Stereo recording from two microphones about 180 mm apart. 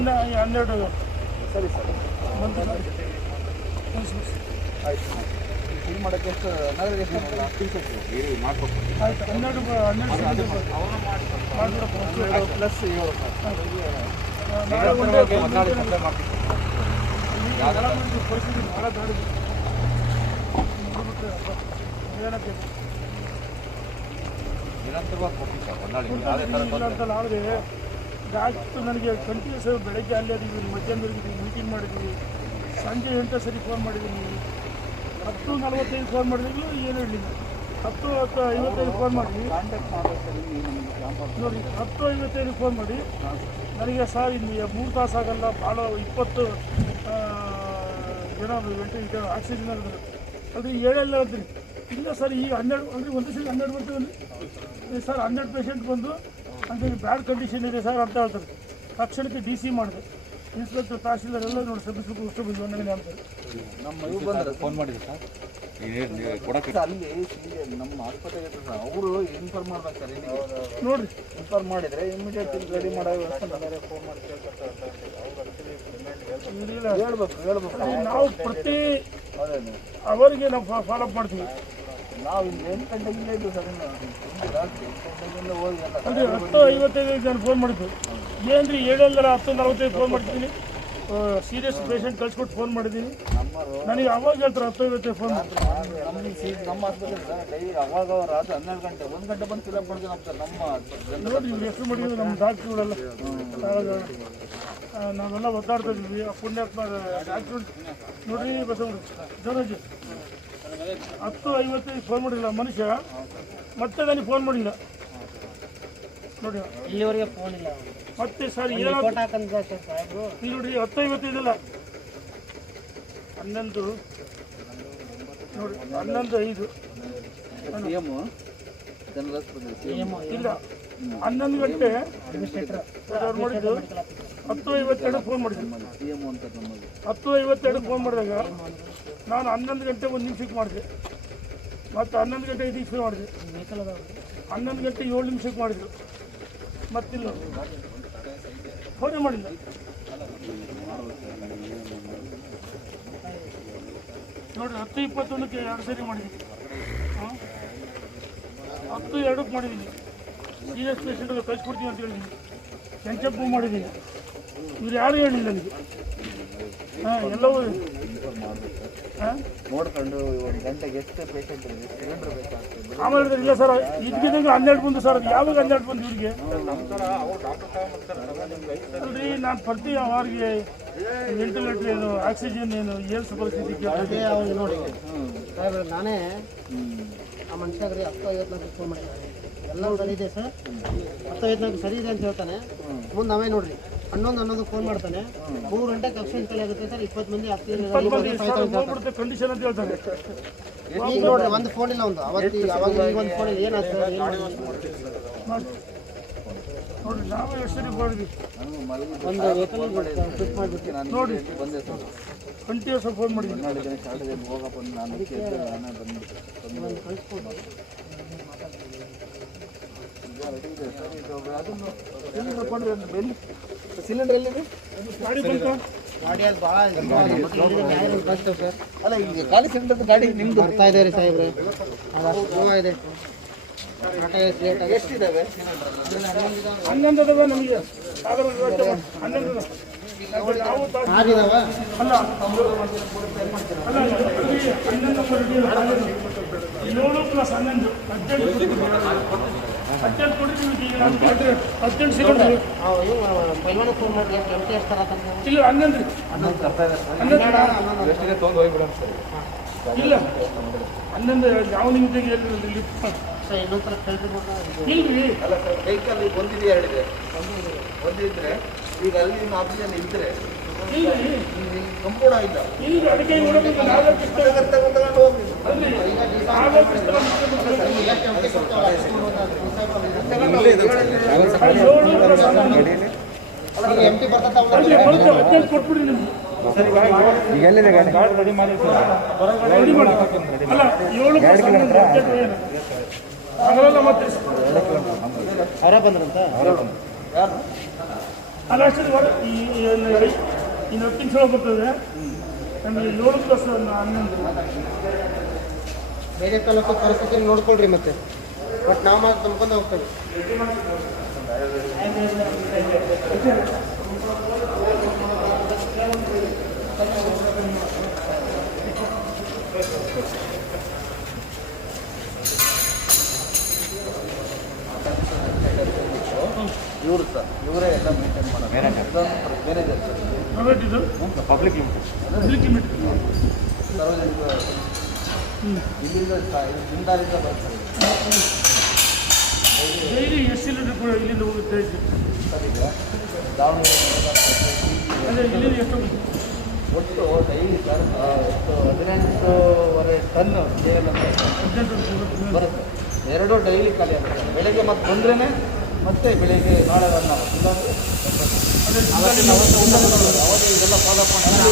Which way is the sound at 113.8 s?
15° left (ahead or behind).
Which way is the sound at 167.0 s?
15° left (ahead or behind).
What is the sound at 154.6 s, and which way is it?
Speech, centre (ahead or behind).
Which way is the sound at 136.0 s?
60° right (ahead or behind).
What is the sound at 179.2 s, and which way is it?
A man's voice, 10° left (ahead or behind).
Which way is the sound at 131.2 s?
15° left (ahead or behind).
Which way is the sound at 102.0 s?
20° left (ahead or behind).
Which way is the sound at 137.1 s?
15° left (ahead or behind).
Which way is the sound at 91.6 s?
10° left (ahead or behind).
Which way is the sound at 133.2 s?
10° left (ahead or behind).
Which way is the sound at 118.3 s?
10° left (ahead or behind).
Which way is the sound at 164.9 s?
15° left (ahead or behind).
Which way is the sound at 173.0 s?
15° left (ahead or behind).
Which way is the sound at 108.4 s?
15° left (ahead or behind).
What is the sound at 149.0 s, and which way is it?
Speech, 15° left (ahead or behind).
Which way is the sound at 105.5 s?
15° left (ahead or behind).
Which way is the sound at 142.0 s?
15° left (ahead or behind).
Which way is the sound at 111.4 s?
15° left (ahead or behind).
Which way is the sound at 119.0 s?
5° right (ahead or behind).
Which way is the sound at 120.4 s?
15° left (ahead or behind).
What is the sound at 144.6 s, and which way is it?
Speech, 20° left (ahead or behind).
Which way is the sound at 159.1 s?
5° left (ahead or behind).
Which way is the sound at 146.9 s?
20° left (ahead or behind).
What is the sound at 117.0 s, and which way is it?
Speech, 5° right (ahead or behind).